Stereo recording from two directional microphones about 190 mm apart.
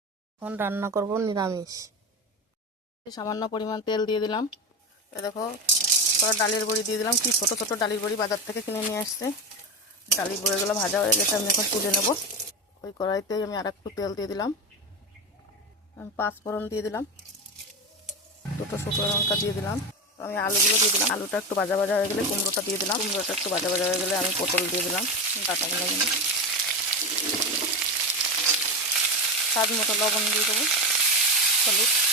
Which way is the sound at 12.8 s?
20° left (ahead or behind).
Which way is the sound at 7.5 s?
20° left (ahead or behind).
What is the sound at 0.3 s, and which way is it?
Speech, 10° right (ahead or behind).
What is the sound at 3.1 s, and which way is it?
Speech, 20° left (ahead or behind).